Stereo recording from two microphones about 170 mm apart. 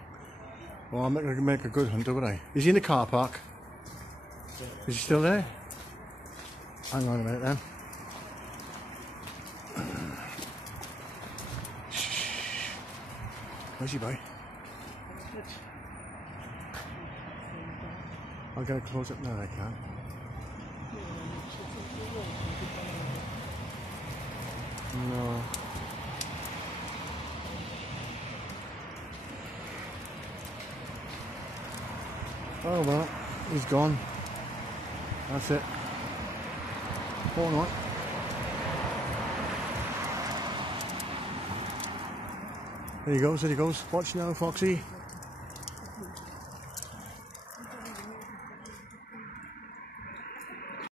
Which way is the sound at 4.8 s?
5° left (ahead or behind).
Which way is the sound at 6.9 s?
20° left (ahead or behind).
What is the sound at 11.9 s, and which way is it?
Snort, centre (ahead or behind).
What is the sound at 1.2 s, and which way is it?
Speech, 15° right (ahead or behind).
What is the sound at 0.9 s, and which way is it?
Speech, centre (ahead or behind).